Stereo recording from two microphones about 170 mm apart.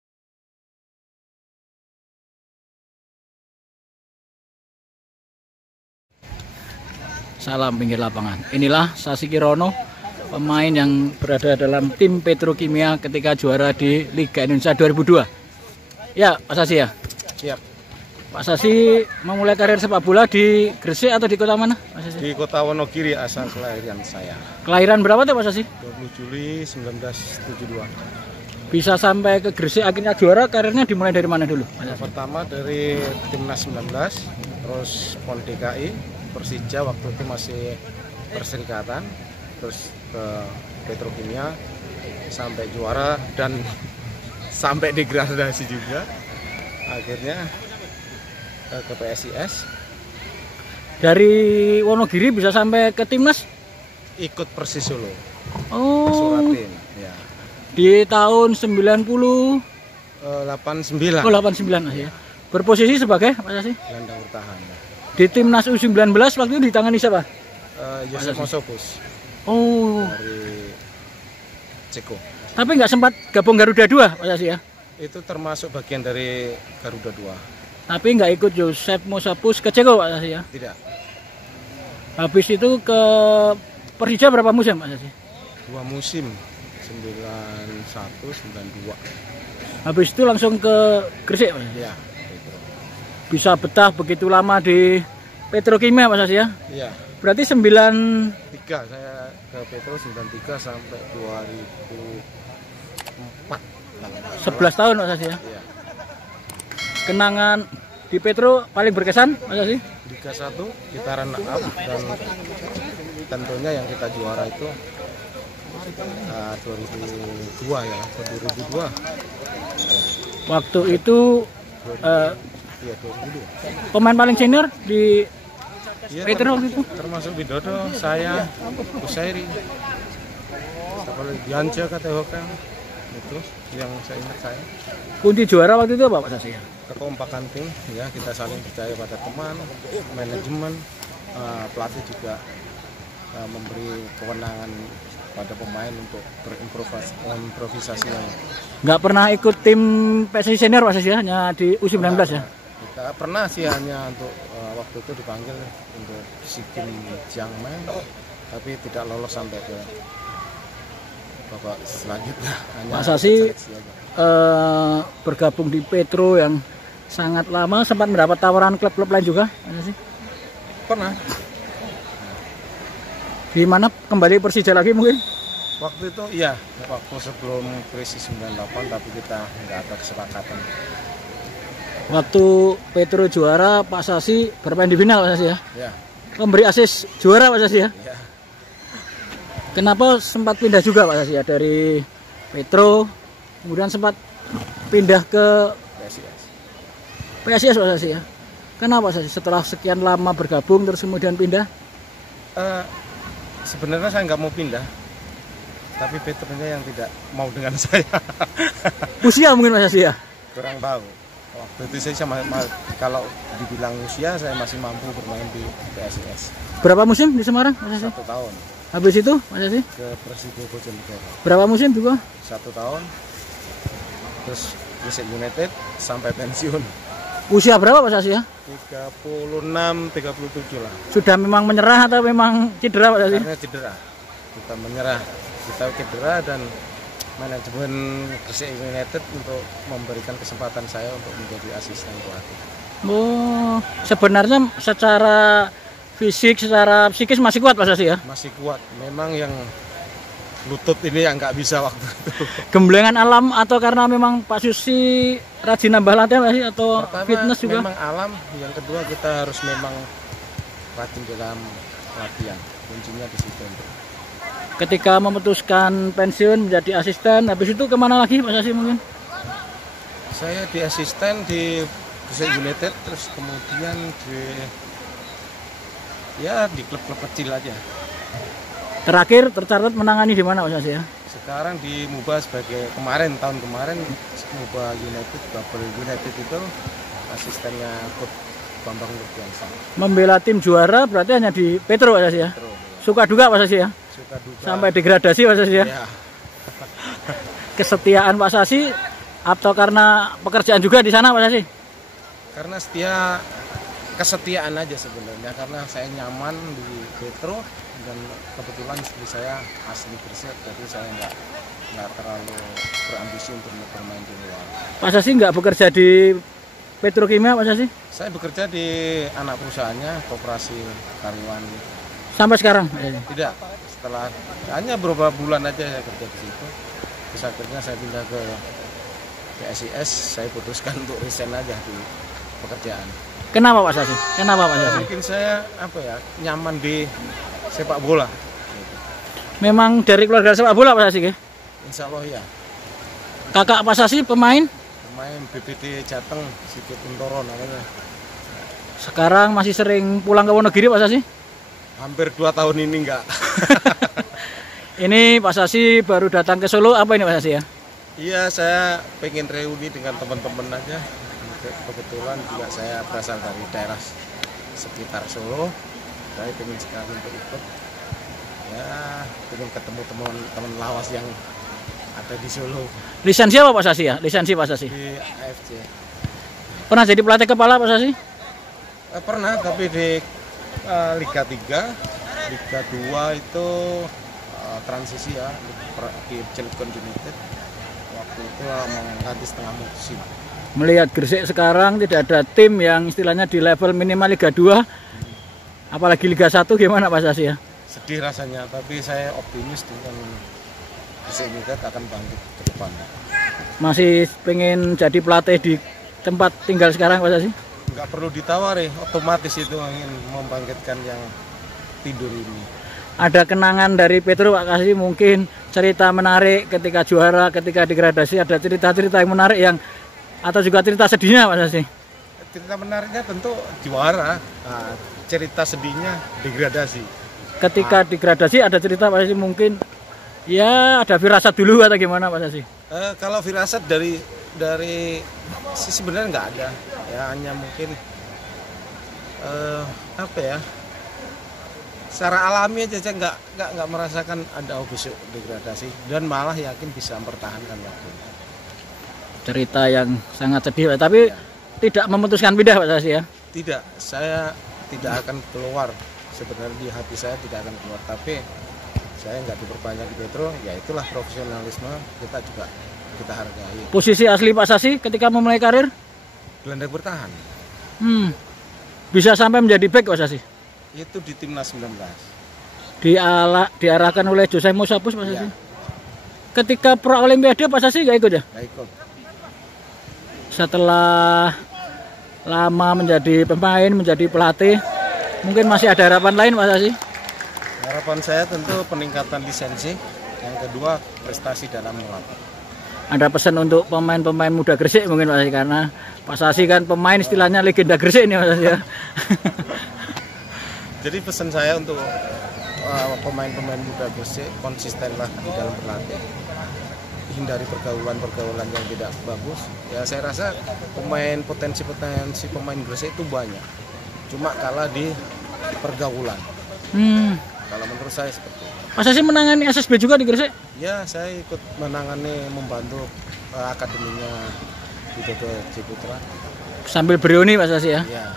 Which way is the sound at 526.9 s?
Centre (ahead or behind).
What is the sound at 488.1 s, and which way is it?
Speech, 15° right (ahead or behind).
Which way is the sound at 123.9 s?
10° left (ahead or behind).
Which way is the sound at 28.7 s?
10° left (ahead or behind).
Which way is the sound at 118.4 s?
10° left (ahead or behind).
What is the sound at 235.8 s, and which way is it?
Speech, 5° right (ahead or behind).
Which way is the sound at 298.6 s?
10° left (ahead or behind).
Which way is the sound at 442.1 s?
Centre (ahead or behind).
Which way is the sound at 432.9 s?
5° right (ahead or behind).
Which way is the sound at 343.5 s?
5° left (ahead or behind).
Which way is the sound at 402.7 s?
55° left (ahead or behind).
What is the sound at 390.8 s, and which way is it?
Speech, 10° left (ahead or behind).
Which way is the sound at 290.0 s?
15° left (ahead or behind).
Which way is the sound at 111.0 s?
5° right (ahead or behind).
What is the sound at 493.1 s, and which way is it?
Speech, 10° left (ahead or behind).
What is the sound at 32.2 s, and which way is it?
Speech, 5° right (ahead or behind).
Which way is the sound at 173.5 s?
15° left (ahead or behind).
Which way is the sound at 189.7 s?
25° left (ahead or behind).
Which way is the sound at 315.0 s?
10° left (ahead or behind).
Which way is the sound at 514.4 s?
Centre (ahead or behind).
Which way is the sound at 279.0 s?
15° left (ahead or behind).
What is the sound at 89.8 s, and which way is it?
Speech, 10° left (ahead or behind).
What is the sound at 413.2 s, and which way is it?
Speech, 15° left (ahead or behind).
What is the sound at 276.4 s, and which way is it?
Speech, centre (ahead or behind).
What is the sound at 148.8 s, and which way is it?
Speech, 15° left (ahead or behind).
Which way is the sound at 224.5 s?
5° right (ahead or behind).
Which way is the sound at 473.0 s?
10° left (ahead or behind).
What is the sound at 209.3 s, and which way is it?
Speech, 20° left (ahead or behind).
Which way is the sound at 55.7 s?
5° left (ahead or behind).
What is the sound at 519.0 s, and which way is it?
Speech, 5° left (ahead or behind).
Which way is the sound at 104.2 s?
10° left (ahead or behind).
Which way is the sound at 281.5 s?
Centre (ahead or behind).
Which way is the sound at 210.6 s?
10° right (ahead or behind).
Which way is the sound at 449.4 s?
5° left (ahead or behind).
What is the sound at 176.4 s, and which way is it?
Speech, 10° right (ahead or behind).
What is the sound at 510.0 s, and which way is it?
Speech, centre (ahead or behind).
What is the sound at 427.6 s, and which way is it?
Speech, 10° left (ahead or behind).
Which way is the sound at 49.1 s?
5° right (ahead or behind).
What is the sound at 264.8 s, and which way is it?
Speech, 10° left (ahead or behind).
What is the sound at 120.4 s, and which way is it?
Speech, 10° left (ahead or behind).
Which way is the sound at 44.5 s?
10° right (ahead or behind).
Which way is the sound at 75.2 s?
5° right (ahead or behind).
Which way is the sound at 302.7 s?
5° right (ahead or behind).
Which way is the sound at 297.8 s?
15° left (ahead or behind).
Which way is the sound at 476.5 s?
10° left (ahead or behind).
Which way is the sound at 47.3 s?
Centre (ahead or behind).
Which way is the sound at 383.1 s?
Centre (ahead or behind).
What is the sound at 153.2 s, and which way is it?
Speech, 5° right (ahead or behind).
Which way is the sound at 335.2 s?
5° right (ahead or behind).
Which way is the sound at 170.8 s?
10° right (ahead or behind).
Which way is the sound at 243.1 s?
Centre (ahead or behind).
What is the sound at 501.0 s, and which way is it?
Speech, centre (ahead or behind).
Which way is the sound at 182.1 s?
25° left (ahead or behind).